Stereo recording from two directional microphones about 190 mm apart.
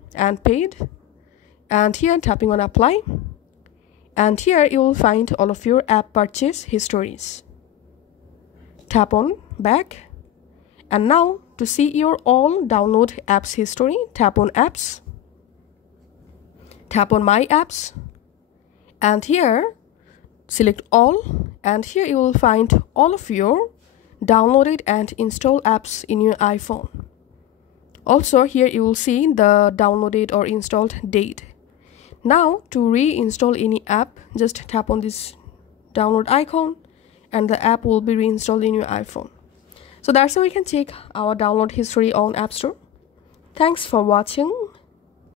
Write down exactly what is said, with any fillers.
and paid, and here tapping on apply, and here you will find all of your app purchase histories. Tap on back, and now to see your all download apps history, tap on apps, tap on my apps, and here select all, and here you will find all of your downloaded and installed apps in your iPhone. Also here you will see the downloaded or installed date. Now to reinstall any app, just tap on this download icon and the app will be reinstalled in your iPhone. So that's how we can check our download history on App Store. Thanks for watching.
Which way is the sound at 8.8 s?
35° left (ahead or behind).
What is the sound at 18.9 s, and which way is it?
Speech, 40° left (ahead or behind).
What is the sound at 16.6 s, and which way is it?
Speech, 35° left (ahead or behind).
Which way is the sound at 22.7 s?
40° left (ahead or behind).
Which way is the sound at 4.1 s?
40° left (ahead or behind).